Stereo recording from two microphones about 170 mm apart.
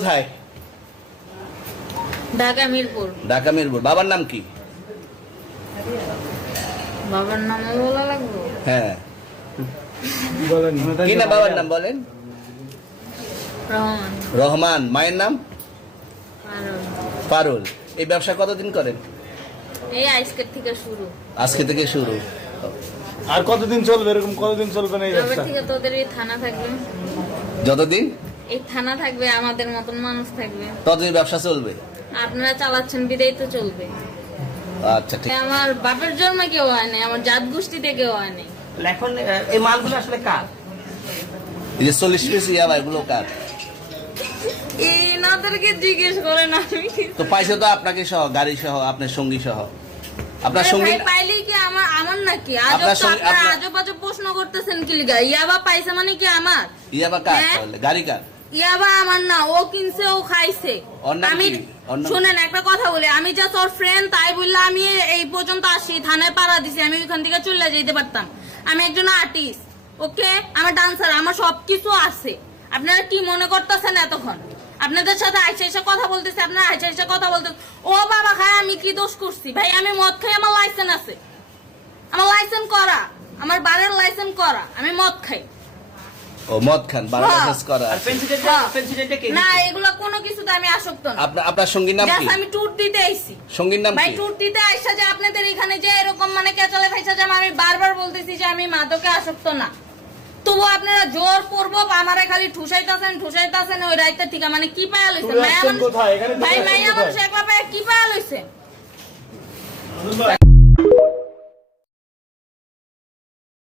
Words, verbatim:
কোথায়? ঢাকা মিরপুর। ঢাকা মিরপুর। বাবার নাম কি? বাবার নাম বলা লাগবে? হ্যাঁ বলেন। কি না বাবার নাম বলেন? রহমান। রহমান। মায়ের নাম? পারুল। পারুল। এই ব্যবসা কতদিন করেন? এই আজকে থেকে শুরু। আজকে থেকে শুরু। আর কতদিন চলবে এরকম? কতদিন চলবে না এই ব্যবসা? যতদিন থেকে তোদের এই থানা থাকবে। যতদিন এই থানা থাকবে আমাদের মতন মানুষ থাকবে ততদিন ব্যবসা চলবে। আপনারা চালাচ্ছেন বিদায় তো চলবে। আচ্ছা ঠিক। আমার বাপের জন্মে কেউ হয় নাই, আমার জাত গোষ্ঠীতে কেউ হয় নাই। এখন এই মালগুলো আসলে কার? এই যে চল্লিশ পিস ইয়াবা এগুলো কার? এই নাদেরকে জিজ্ঞেস করেন। আমি তো পাইছে তো আপনাকে সহ, গাড়ি সহ, আপনার সঙ্গী সহ। আপনার সঙ্গী পাইলে কি আমার আমার নাকি? আজব আপনারা আজব আজব প্রশ্ন করতেছেন কি লিগা? ইয়াবা পাইছে মানে কি আমার? ইয়াবা কার? গাড়ি কার? ইয়াবা আমার না, ও কিনছে, ও খাইছে। আমি শুনেন একটা কথা বলি, আমি জাস্ট ওর ফ্রেন্ড তাই বললে আমি এই পর্যন্ত আসি, থানায় পাড়া দিছি, আমি ওইখান থেকে চলে যেতে পারতাম। আমি একজন আর্টিস্ট, ওকে, আমার ডান্সার, আমার সবকিছু আছে। আপনারা কি মনে করতেছেন এতক্ষণ আপনাদের সাথে আইসা এসে কথা বলতেছে? আপনারা আইসা এসে কথা বলতেছে ও বাবা খায় আমি কি দোষ করছি? ভাই আমি মদ খাই, আমার লাইসেন্স আছে, আমার লাইসেন্স করা, আমার বারের লাইসেন্স করা, আমি মদ খাই। ও মদ খান, বারের লাইসেন্স করা। আর প্রেসিডেন্টটা প্রেসিডেন্টটা কি? না এগুলা কোনো কিছুতে আমি আসক্ত না। আপনার আপনার সঙ্গীর নাম কি? আমি ট্যুর দিতে আইছি। সঙ্গীর নাম কি? ভাই ট্যুর দিতে আইসা যে আপনাদের এখানে যে এরকম মানে কেচালে খাইছা যে আমি বারবার বলতেছি যে আমি মাদকে আসক্ত না, তবু আপনারা জোর করবো আমারে খালি ঠুসাইতাছেন ঠুসাইতাছেন ওই রাইতে ঠিক মানে কি পায়া লইছেন? মায়া মানুষ ভাই, মায়া মানুষ একলা পায়া কি পায়া লইছেন?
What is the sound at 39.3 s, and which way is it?
A woman's voice, 15° right (ahead or behind).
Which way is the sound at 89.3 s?
15° left (ahead or behind).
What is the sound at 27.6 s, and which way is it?
Speech, 30° left (ahead or behind).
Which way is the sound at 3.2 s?
30° left (ahead or behind).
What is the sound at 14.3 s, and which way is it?
A man's voice, 25° left (ahead or behind).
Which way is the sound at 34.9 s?
30° left (ahead or behind).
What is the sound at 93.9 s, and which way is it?
A woman's voice, 15° left (ahead or behind).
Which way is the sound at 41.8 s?
25° left (ahead or behind).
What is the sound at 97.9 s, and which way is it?
A woman's voice, 20° left (ahead or behind).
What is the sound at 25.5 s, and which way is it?
A woman's voice, 15° left (ahead or behind).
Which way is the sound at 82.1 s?
20° left (ahead or behind).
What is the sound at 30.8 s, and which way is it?
Speech, 30° left (ahead or behind).